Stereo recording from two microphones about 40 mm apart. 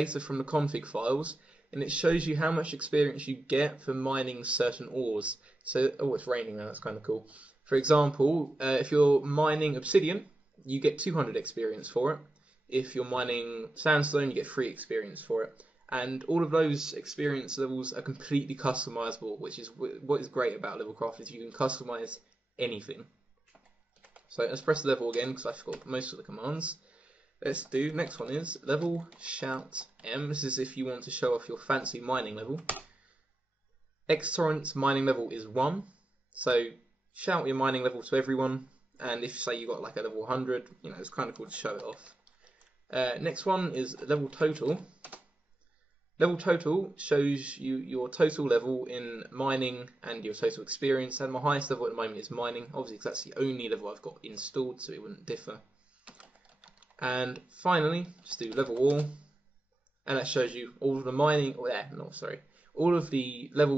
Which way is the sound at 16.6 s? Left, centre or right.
Centre.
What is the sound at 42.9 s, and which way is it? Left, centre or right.
Speech, right.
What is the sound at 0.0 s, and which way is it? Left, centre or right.
Speech, right.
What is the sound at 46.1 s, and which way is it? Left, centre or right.
Speech, right.